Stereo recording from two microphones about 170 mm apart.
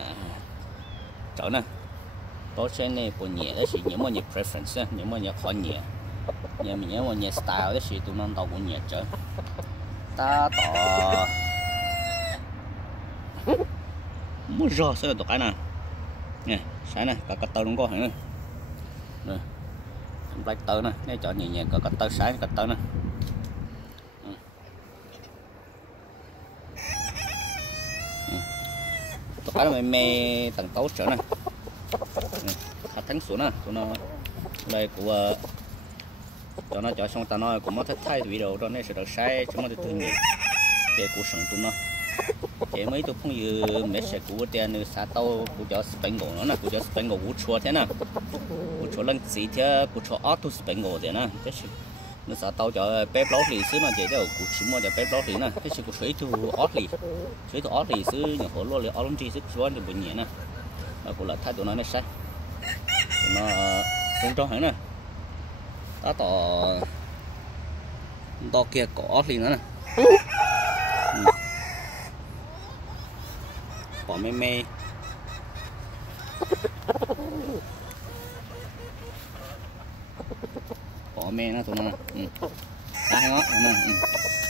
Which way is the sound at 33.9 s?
Centre (ahead or behind).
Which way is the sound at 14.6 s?
40° right (ahead or behind).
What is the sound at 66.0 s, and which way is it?
Speech, 50° right (ahead or behind).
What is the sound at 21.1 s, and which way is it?
Speech, 30° right (ahead or behind).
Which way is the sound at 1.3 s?
30° right (ahead or behind).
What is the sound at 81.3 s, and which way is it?
Speech, 55° right (ahead or behind).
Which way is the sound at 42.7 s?
45° right (ahead or behind).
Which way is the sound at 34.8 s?
45° right (ahead or behind).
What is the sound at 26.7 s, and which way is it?
Chicken, 40° left (ahead or behind).